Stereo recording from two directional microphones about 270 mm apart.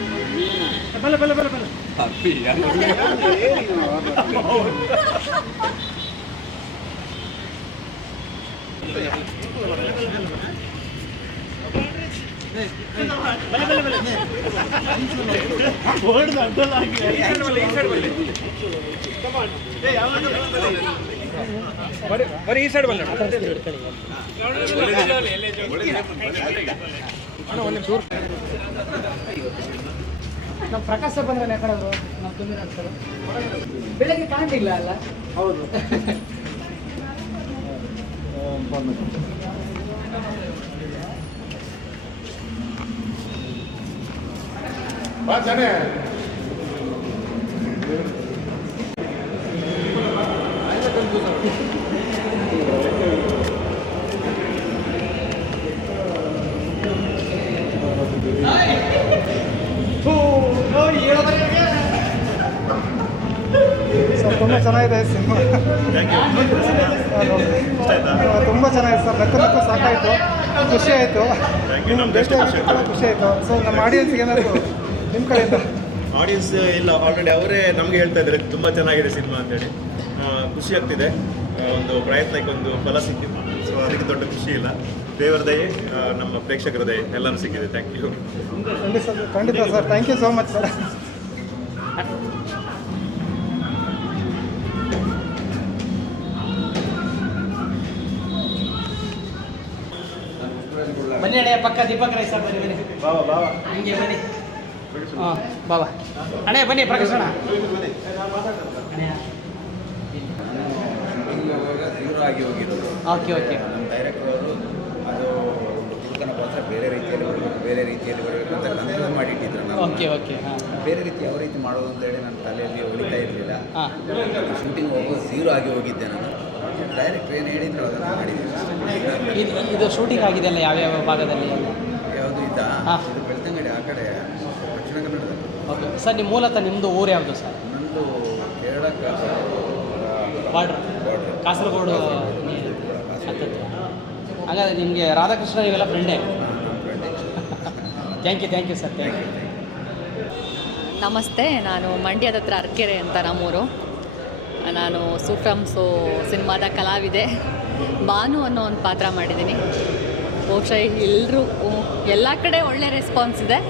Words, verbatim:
Bala, bala, bala, bala. Happy yan. Bala, bala, bala. Word अंदर आ गया. इधर वाले, इधर वाले. Come on. Hey, आओ ना. बड़े, बड़े इस साइड वाले. अरे वाले दूर. ನಮ್ಮ ಪ್ರಕಾಶ ಬಂದ್ರೆ ಯಾಕಂದ್ರೆ ನಾವು ತೊಂದರೆ ಆಗ್ತಾರೆ ಬೆಳಗ್ಗೆ ಕಾಣಿಲ್ಲ ಅಲ್ಲ ಹೌದು ಬಾ ಜನ ತುಂಬ ಚೆನ್ನಾಗಿದೆ ಸಿನಿಮಾ ತುಂಬ ಚೆನ್ನಾಗಿದೆ ಸರ್ ನಕ್ಕು ನಕ್ಕು ಸಾಕಾಯಿತು ಖುಷಿ ಆಯಿತು ನಿಮ್ಮ ಬೆಸ್ಟ್ ಖುಷಿ ಆಯಿತು ಸೊ ನಮ್ಮ ಆಡಿಯನ್ಸ್ಗೆ ಏನಾದರೂ ನಿಮ್ಮ ಕಡೆಯಿಂದ ಆಡಿಯನ್ಸ್ ಇಲ್ಲ ಆಲ್ರೆಡಿ ಅವರೇ ನಮಗೆ ಹೇಳ್ತಾ ಇದ್ದಾರೆ ತುಂಬ ಚೆನ್ನಾಗಿದೆ ಸಿನಿಮಾ ಅಂತೇಳಿ ಖುಷಿ ಆಗ್ತಿದೆ ಒಂದು ಪ್ರಯತ್ನಕ್ಕೆ ಒಂದು ಫಲ ಸಿಕ್ಕಿದೆ ಸೊ ಅದಕ್ಕೆ ದೊಡ್ಡ ಖುಷಿ ಇಲ್ಲ ದೇವರ ದಯೆ ನಮ್ಮ ಪ್ರೇಕ್ಷಕರ ದಯೆ ಎಲ್ಲರೂ ಸಿಕ್ಕಿದೆ ಥ್ಯಾಂಕ್ ಯು ಖಂಡಿತ ಸರ್ ಖಂಡಿತ sir thank you so much sir ಬನ್ನಿ ಅಣ್ಣ ಪಕ್ಕ ದೀಪಕ್ ರೈ ಸರ್ ಬನ್ನಿ ಬನ್ನಿ ಬಾಬಾ ಬಾಬಾ ಹಂಗೆ ಬನ್ನಿ ಹಾಂ ಬಾಬಾ ಅಣ್ಣ ಬನ್ನಿ ಪ್ರಕಾಶ್ ಅಣ್ಣ ಹೀರೋ ಆಗಿ ಹೋಗಿರೋದು ಓಕೆ ಓಕೆ ನಮ್ಮ ಡೈರೆಕ್ಟರ್ ಅವರು ಅದು ಹುಡುಗನ ಪಾತ್ರ ಬೇರೆ ರೀತಿಯಲ್ಲಿ ಬರಬೇಕು ಬೇರೆ ರೀತಿಯಲ್ಲಿ ಬರಬೇಕು ಅಂತ ಕನ್ಫ್ಯೂಸ್ ಮಾಡಿಟ್ಟಿದ್ರು ನಾನು ಓಕೆ ಓಕೆ ಹಾಂ ಬೇರೆ ರೀತಿ ಯಾವ ರೀತಿ ಮಾಡೋದು ಅಂತೇಳಿ ನನ್ನ ತಲೆಯಲ್ಲಿ ಉಳಿತಾ ಇರಲಿಲ್ಲ ಶೂಟಿಂಗ್ ಹೋಗೋದು ಝೀರೋ ಆಗಿ ಹೋಗಿದ್ದೆ ನಾನು ಡೈರೆಕ್ಟರ್ ಏನು ಹೇಳಿದ್ರು ಅದನ್ನು ಮಾಡಿದ್ದೀನಿ ಇದು ಶೂಟಿಂಗ್ ಆಗಿದೆ ಅಲ್ಲ ಯಾವ್ಯಾವ ಭಾಗದಲ್ಲಿ ಯಾವುದು ಇದ್ದ ಇದು ಬೆಳ್ತಂಗಡಿ ಆ ಕಡೆ ದಕ್ಷಿಣ ಕನ್ನಡದಲ್ಲಿ ಓಕೆ ಸರ್ ನಿಮ್ಮ ಮೂಲತಃ ನಿಮ್ಮದು ಊರು ಯಾವುದು ಸರ್ ನಮ್ಮದು ಕೇರಳ ಬಾರ್ಡ್ರ್ ಕಾಸರಗೋಡು ಹಾಗಾದರೆ ನಿಮಗೆ ರಾಧಾಕೃಷ್ಣ ಇವೆಲ್ಲ ಫ್ರೆಂಡೇ thank you thank you sir thank you ನಮಸ್ತೆ ನಾನು ಮಂಡ್ಯದ ಹತ್ರ ಅರಕೆರೆ ಅಂತ ನಮ್ಮೂರು ನಾನು ಸೂಫ್ರಮ್ಸು ಸಿನಿಮಾದ ಕಲಾವಿದೆ ಬಾನು ಅನ್ನೋ ಒಂದು ಪಾತ್ರ ಮಾಡಿದ್ದೀನಿ ಬಹುಶಃ ಎಲ್ಲರೂ ಎಲ್ಲ ಕಡೆ ಒಳ್ಳೆ ರೆಸ್ಪಾನ್ಸ್ ಇದೆ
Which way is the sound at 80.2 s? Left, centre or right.
Right.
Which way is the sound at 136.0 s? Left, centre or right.
Centre.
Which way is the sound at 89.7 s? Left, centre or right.
Centre.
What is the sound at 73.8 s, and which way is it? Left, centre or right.
Speech, centre.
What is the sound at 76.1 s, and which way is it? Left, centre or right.
Speech, right.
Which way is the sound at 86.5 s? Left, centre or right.
Right.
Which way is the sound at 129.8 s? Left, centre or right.
Centre.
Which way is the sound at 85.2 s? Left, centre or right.
Right.